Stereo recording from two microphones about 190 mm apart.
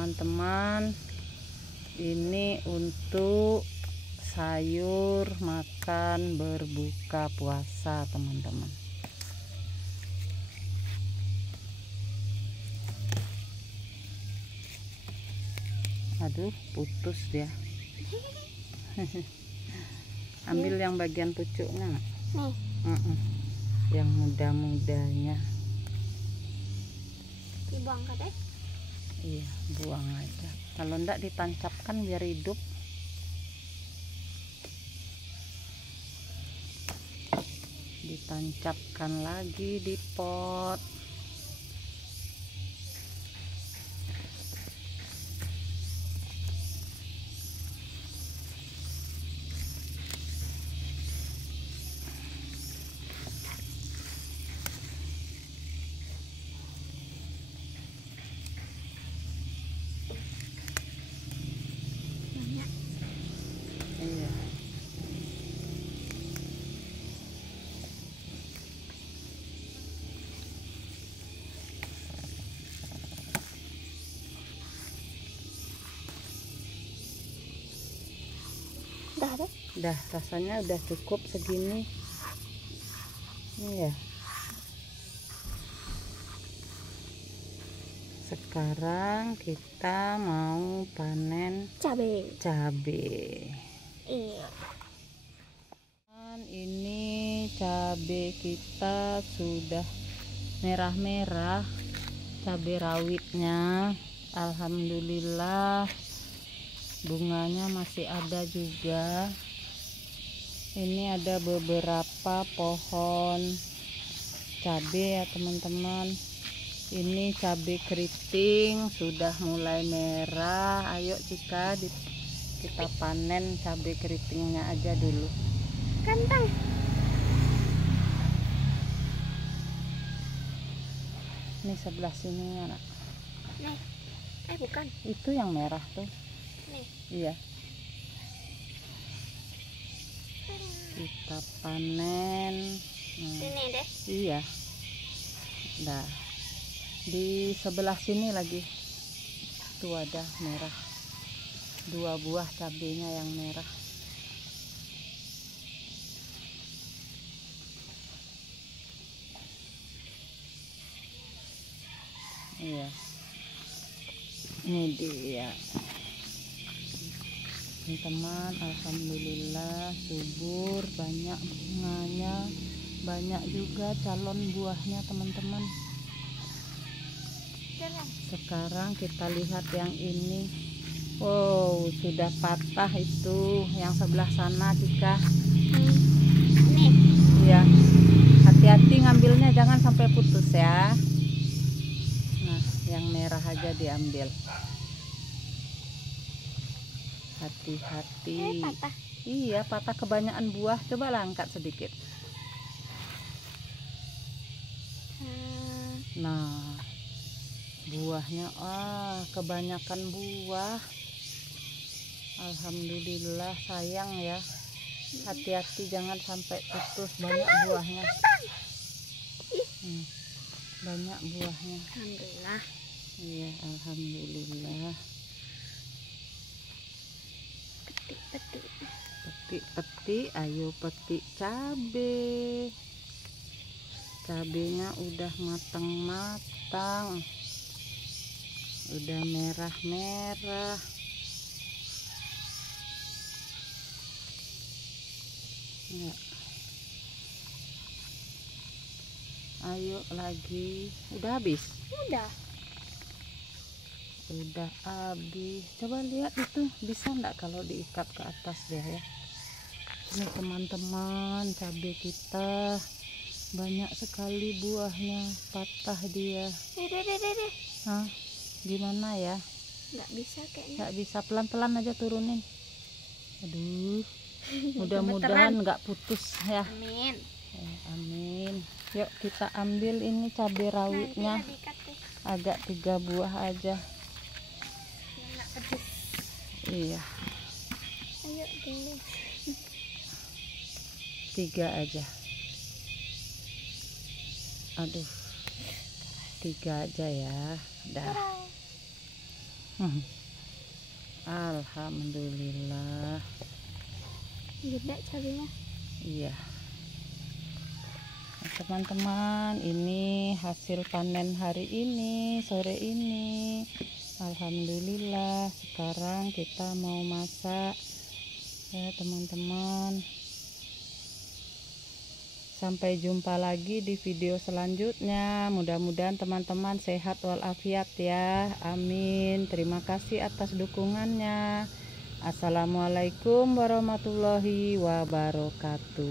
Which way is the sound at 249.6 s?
Centre (ahead or behind).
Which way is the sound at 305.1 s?
15° left (ahead or behind).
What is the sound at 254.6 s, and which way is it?
Speech, 10° left (ahead or behind).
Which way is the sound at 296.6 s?
Centre (ahead or behind).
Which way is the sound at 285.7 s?
40° left (ahead or behind).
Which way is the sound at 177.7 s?
30° left (ahead or behind).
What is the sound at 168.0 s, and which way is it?
Speech, 5° left (ahead or behind).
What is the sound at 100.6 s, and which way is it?
Speech, centre (ahead or behind).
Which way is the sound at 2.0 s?
10° left (ahead or behind).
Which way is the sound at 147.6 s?
15° right (ahead or behind).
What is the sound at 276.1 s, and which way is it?
Speech, 10° left (ahead or behind).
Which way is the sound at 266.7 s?
35° left (ahead or behind).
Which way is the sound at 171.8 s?
5° left (ahead or behind).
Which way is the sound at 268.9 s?
Centre (ahead or behind).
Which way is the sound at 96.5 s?
Centre (ahead or behind).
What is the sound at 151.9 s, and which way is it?
Speech, 15° right (ahead or behind).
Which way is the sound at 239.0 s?
Centre (ahead or behind).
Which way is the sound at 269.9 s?
40° left (ahead or behind).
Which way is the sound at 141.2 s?
5° right (ahead or behind).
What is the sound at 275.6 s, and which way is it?
Speech, centre (ahead or behind).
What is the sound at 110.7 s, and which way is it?
Speech, centre (ahead or behind).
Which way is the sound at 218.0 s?
65° left (ahead or behind).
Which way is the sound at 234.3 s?
Centre (ahead or behind).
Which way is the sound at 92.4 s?
5° left (ahead or behind).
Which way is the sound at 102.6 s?
Centre (ahead or behind).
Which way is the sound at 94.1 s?
35° right (ahead or behind).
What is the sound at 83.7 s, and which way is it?
Speech, 15° left (ahead or behind).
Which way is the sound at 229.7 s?
5° left (ahead or behind).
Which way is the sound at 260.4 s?
5° left (ahead or behind).